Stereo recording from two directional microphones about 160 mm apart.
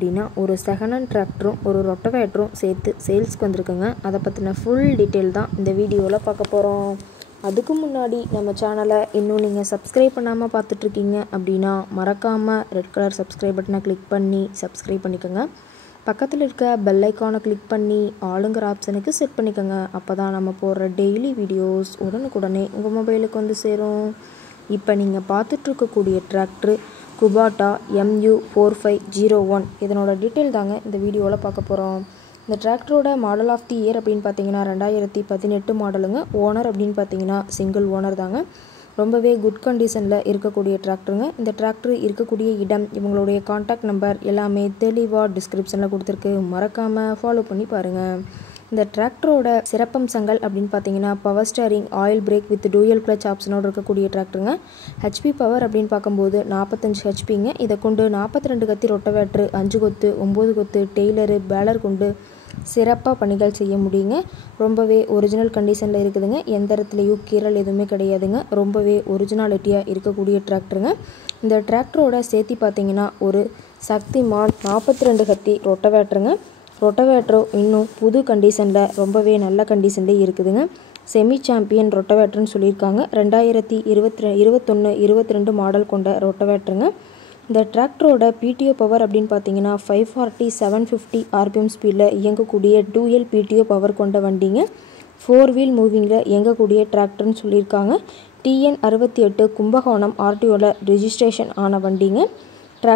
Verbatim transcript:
அப்படின்னா ஒரு second hand டிராக்டரும் ஒரு ரொட்டவேட்டரும் சேர்த்து சேல்ஸ்க்கு வந்திருக்குங்க. அதை பற்றின ஃபுல் டீட்டெயில் தான் இந்த வீடியோவில் பார்க்க போகிறோம். அதுக்கு முன்னாடி நம்ம சேனலை இன்னும் நீங்கள் சப்ஸ்கிரைப் பண்ணாமல் பார்த்துட்ருக்கீங்க அப்படின்னா மறக்காமல் ரெட் கலர் சப்ஸ்கிரைப் பட்டனை கிளிக் பண்ணி சப்ஸ்கிரைப் பண்ணிக்கோங்க. பக்கத்தில் இருக்க பெல் ஐக்கானை கிளிக் பண்ணி ஆளுங்கிற ஆப்ஷனுக்கு செட் பண்ணிக்கோங்க. அப்போ தான் நம்ம போடுற டெய்லி வீடியோஸ் உடனுக்குடனே உங்கள் மொபைலுக்கு வந்து சேரும். இப்போ நீங்கள் பார்த்துட்ருக்கக்கூடிய tractor Kubota mu four five zero one. இதனோட டீட்டெயில் தாங்க இந்த வீடியோவில் பார்க்க போகிறோம். இந்த டிராக்டரோட மாடல் ஆஃப் தி இயர் அப்படின்னு பார்த்தீங்கன்னா ரெண்டாயிரத்தி பதினெட்டு மாடலுங்க. ஓனர் அப்படின்னு பார்த்தீங்கன்னா சிங்கிள் ஓனர் தாங்க. ரொம்பவே குட் கண்டிஷனில் இருக்கக்கூடிய டிராக்டருங்க. இந்த டிராக்டர் இருக்கக்கூடிய இடம், இவங்களுடைய காண்டாக்ட் நம்பர் எல்லாமே தெளிவாக டிஸ்கிரிப்ஷனில் கொடுத்துருக்கு. மறக்காமல் ஃபாலோ பண்ணி பாருங்கள். இந்த டிராக்டரோட சிறப்பம்சங்கள் அப்படின்னு பார்த்தீங்கன்னா power steering, oil break with dual clutch ஆப்ஷனோடு இருக்கக்கூடிய டிராக்டருங்க. ஹெச்பி பவர் அப்படின்னு பார்க்கும்போது நாற்பத்தஞ்சு ஹெச்பிங்க. இதை கொண்டு நாற்பத்தி ரெண்டு கத்தி ரொட்டவேட்ரு, அஞ்சு கொத்து, ஒம்பது கொத்து, டெய்லரு, பேலர் கொண்டு சிறப்பாக பணிகள் செய்ய முடியுங்க. ரொம்பவே ஒரிஜினல் கண்டிஷனில் இருக்குதுங்க. எந்த இடத்துலையும் கீரல் எதுவுமே கிடையாதுங்க. ரொம்பவே ஒரிஜினாலிட்டியாக இருக்கக்கூடிய டிராக்டருங்க. இந்த டிராக்டரோட சேர்த்தி பார்த்தீங்கன்னா ஒரு சக்திமான் நாற்பத்தி ரெண்டு கத்தி ரொட்டவேட்ருங்க. ரொட்டவேட்ரோ இன்னும் புது கண்டிஷனில் ரொம்பவே நல்ல கண்டிஷன்லேயே இருக்குதுங்க. செமி சாம்பியன் ரொட்டவேட்ருன்னு சொல்லியிருக்காங்க. ரெண்டாயிரத்தி இருபத்தி ரெ இருபத்தொன்று இருபத்தி ரெண்டு மாடல் கொண்ட ரொட்டவேட்ருங்க. இந்த டிராக்டரோட பிடிஓ பவர் அப்படின்னு பார்த்தீங்கன்னா five forty seven fifty RPM ஸ்பீடில் இயங்கக்கூடிய டூயல் பிடிஓ பவர் கொண்ட வண்டிங்க. ஃபோர் வீல் மூவிங்கில் இயங்கக்கூடிய டிராக்டர்னு சொல்லியிருக்காங்க. டிஎன் அறுபத்தி எட்டு கும்பகோணம் ஆர்டிஓவில் ரிஜிஸ்ட்ரேஷன் ஆன வண்டிங்க.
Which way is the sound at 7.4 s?
15° left (ahead or behind).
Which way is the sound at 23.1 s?
15° left (ahead or behind).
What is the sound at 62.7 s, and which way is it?
Speech, 25° left (ahead or behind).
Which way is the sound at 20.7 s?
20° left (ahead or behind).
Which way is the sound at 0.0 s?
10° left (ahead or behind).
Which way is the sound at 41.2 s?
25° left (ahead or behind).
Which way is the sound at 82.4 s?
35° left (ahead or behind).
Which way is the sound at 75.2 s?
40° left (ahead or behind).